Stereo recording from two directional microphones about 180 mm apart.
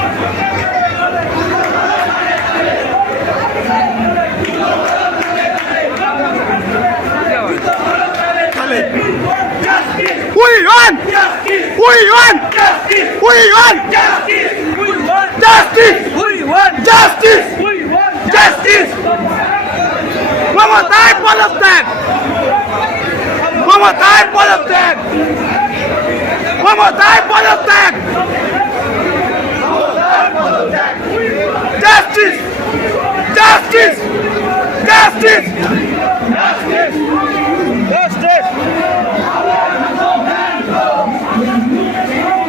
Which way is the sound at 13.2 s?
20° right (ahead or behind).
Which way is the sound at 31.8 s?
Centre (ahead or behind).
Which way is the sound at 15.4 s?
10° right (ahead or behind).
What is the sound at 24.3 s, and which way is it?
Battle cry, 5° left (ahead or behind).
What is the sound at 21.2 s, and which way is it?
Speech, 15° right (ahead or behind).